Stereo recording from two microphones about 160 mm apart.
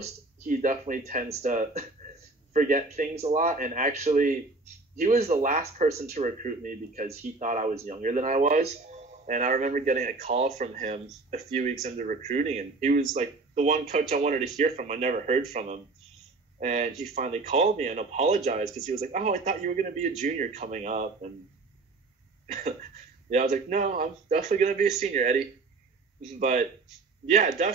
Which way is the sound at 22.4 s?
55° right (ahead or behind).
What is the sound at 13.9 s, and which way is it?
Speech, 50° right (ahead or behind).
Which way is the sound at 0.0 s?
50° right (ahead or behind).